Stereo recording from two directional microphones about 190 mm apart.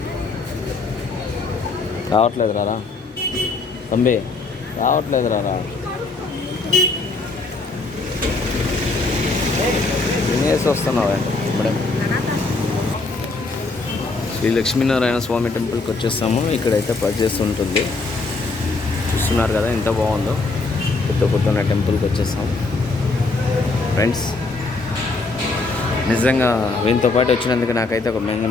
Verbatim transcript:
రావట్లేదు రారా తంబి, రావట్లేదు రారా. తినేసి వస్తున్నావు మేడం. శ్రీ లక్ష్మీనారాయణ స్వామి టెంపుల్కి వచ్చేస్తాము. ఇక్కడైతే పర్చేస్ ఉంటుంది, చూస్తున్నారు కదా ఎంత బాగుందో. కొత్త కొత్త టెంపుల్కి వచ్చేస్తాము ఫ్రెండ్స్. నిజంగా వీళ్ళతో పాటు వచ్చినందుకు నాకైతే ఒక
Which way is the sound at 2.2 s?
40° left (ahead or behind).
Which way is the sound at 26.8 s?
30° left (ahead or behind).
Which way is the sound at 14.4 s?
5° left (ahead or behind).